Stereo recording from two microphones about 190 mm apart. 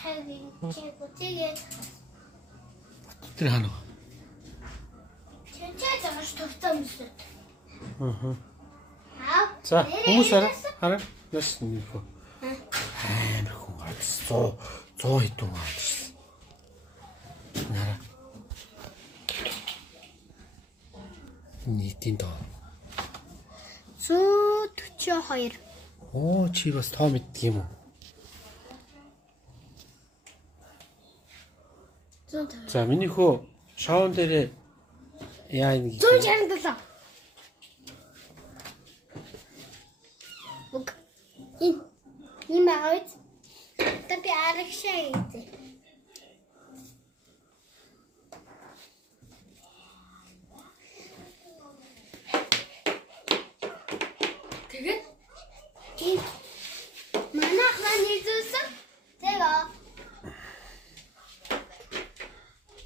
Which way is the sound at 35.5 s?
15° left (ahead or behind).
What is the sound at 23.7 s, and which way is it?
Speech, 15° left (ahead or behind).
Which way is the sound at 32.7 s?
10° left (ahead or behind).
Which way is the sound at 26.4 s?
55° left (ahead or behind).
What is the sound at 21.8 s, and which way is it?
Speech, 55° left (ahead or behind).